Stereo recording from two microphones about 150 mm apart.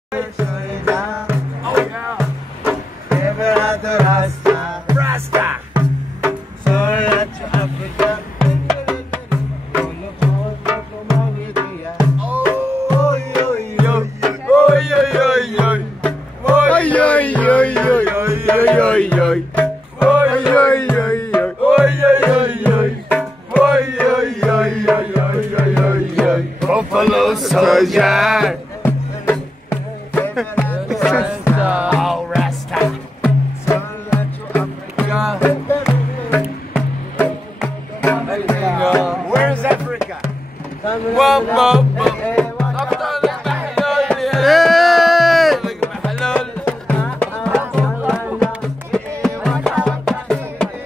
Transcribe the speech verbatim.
Oh yeah. Everado Rasta. Rasta. Soy Africa. Buffalo soldier. Rasta, oh Rasta. Where's Africa?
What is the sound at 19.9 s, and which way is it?
Music, 10° right (ahead or behind).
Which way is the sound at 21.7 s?
10° right (ahead or behind).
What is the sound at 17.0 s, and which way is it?
Music, 10° left (ahead or behind).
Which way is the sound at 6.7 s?
10° left (ahead or behind).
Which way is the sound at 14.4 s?
10° left (ahead or behind).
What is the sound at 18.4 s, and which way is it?
Music, 10° left (ahead or behind).